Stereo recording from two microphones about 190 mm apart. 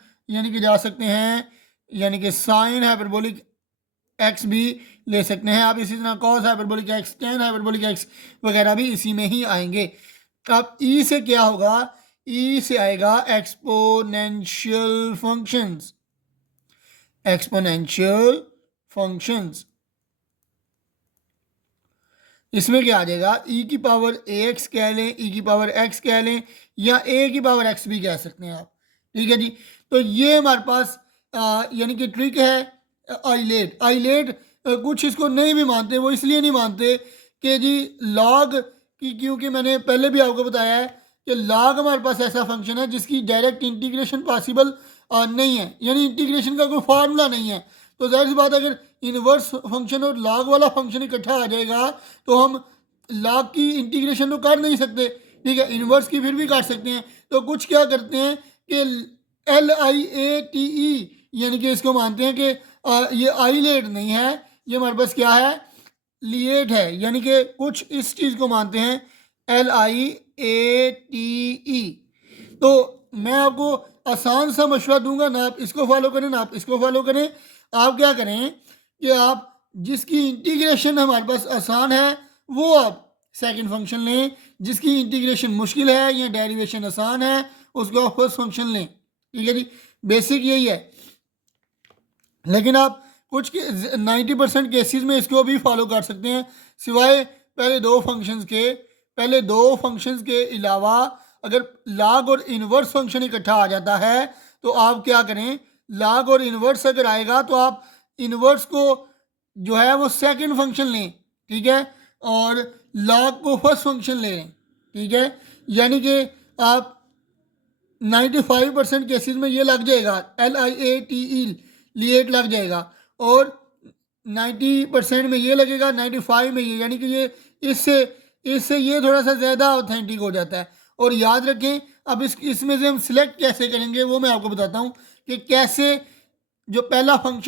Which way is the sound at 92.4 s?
30° right (ahead or behind).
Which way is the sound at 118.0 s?
30° right (ahead or behind).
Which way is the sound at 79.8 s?
30° right (ahead or behind).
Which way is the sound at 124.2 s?
30° right (ahead or behind).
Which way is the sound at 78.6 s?
30° right (ahead or behind).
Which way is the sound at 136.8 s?
45° right (ahead or behind).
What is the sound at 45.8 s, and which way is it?
A man's voice, 30° right (ahead or behind).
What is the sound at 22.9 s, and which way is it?
Speech, 45° right (ahead or behind).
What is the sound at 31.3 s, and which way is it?
A man's voice, 30° right (ahead or behind).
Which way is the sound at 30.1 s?
45° right (ahead or behind).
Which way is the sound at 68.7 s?
35° right (ahead or behind).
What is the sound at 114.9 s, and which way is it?
Speech, 30° right (ahead or behind).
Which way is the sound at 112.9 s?
40° right (ahead or behind).